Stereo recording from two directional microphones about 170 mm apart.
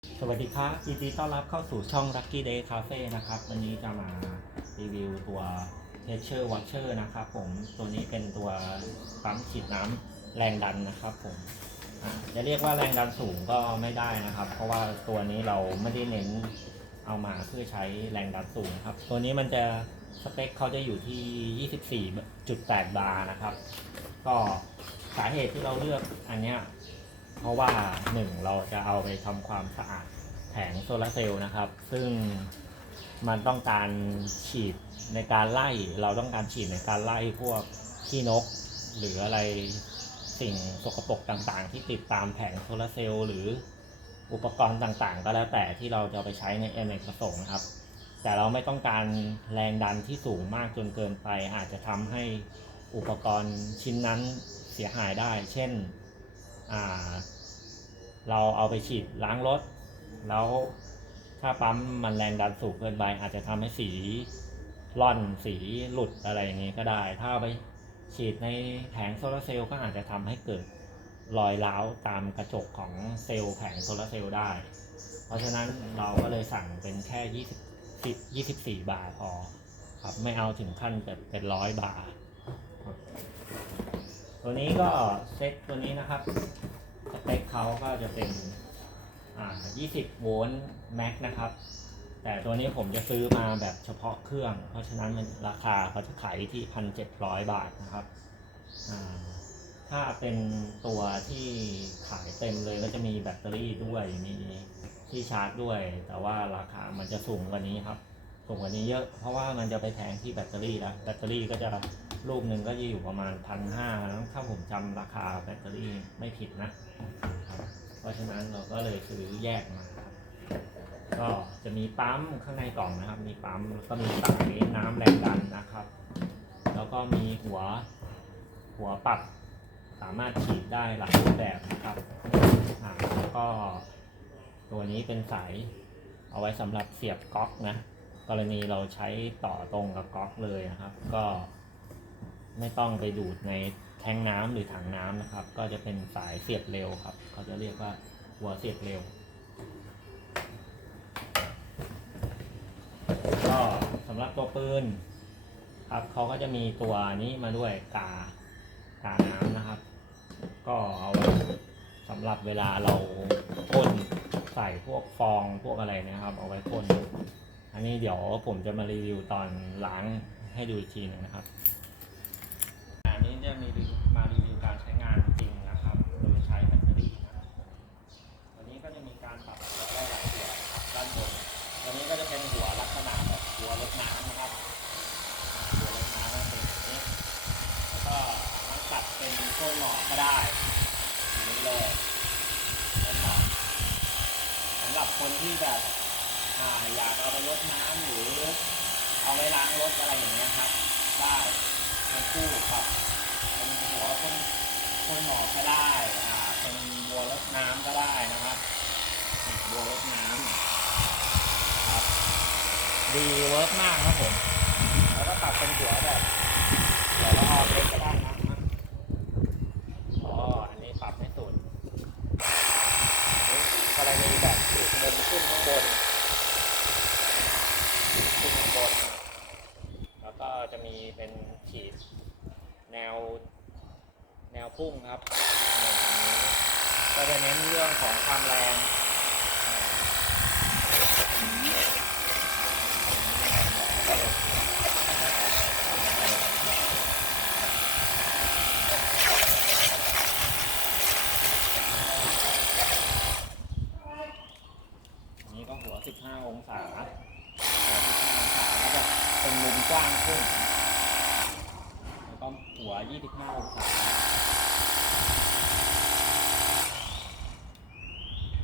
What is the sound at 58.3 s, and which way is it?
Speech, 35° right (ahead or behind).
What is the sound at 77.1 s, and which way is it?
Speech, 35° right (ahead or behind).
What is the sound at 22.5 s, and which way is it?
Speech, 35° right (ahead or behind).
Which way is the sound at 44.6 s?
35° right (ahead or behind).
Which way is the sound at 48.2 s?
35° right (ahead or behind).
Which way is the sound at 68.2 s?
35° right (ahead or behind).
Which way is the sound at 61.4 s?
35° right (ahead or behind).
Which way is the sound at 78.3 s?
35° right (ahead or behind).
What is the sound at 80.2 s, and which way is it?
Speech, 35° right (ahead or behind).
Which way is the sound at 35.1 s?
25° right (ahead or behind).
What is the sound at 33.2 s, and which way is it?
Speech, 25° right (ahead or behind).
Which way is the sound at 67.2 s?
35° right (ahead or behind).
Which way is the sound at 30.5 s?
25° right (ahead or behind).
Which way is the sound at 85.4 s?
25° right (ahead or behind).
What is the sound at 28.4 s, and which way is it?
Speech, 30° right (ahead or behind).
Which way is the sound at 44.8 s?
30° right (ahead or behind).